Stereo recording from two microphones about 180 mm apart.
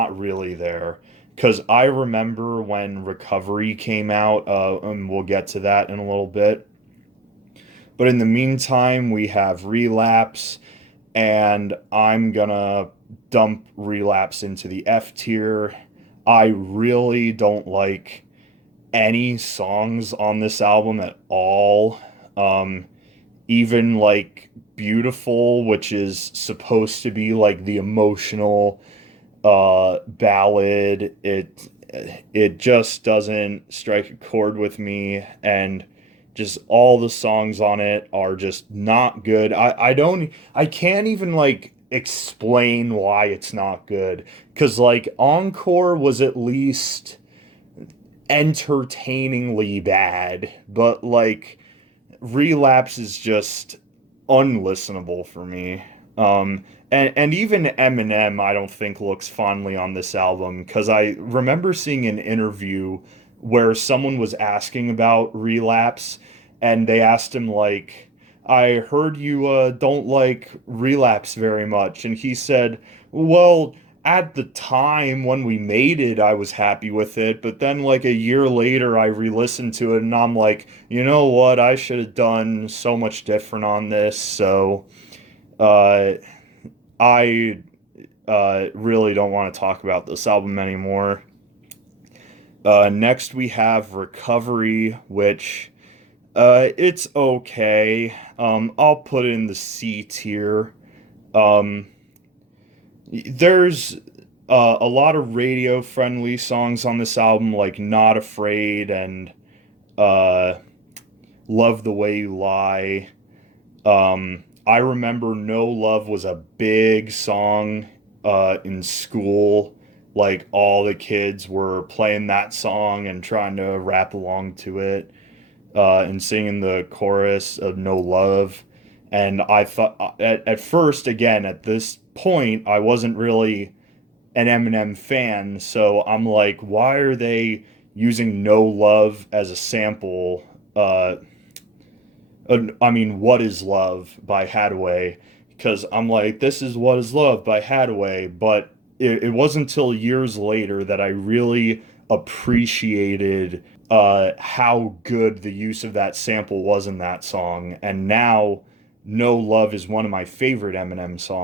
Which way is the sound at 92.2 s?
40° right (ahead or behind).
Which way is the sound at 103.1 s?
40° right (ahead or behind).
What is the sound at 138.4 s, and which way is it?
Speech, 35° right (ahead or behind).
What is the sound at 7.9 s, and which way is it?
Speech, 40° right (ahead or behind).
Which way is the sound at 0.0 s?
40° right (ahead or behind).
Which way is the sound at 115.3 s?
40° right (ahead or behind).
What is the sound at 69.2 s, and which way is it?
Speech, 35° right (ahead or behind).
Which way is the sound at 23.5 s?
35° right (ahead or behind).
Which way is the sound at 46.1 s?
30° right (ahead or behind).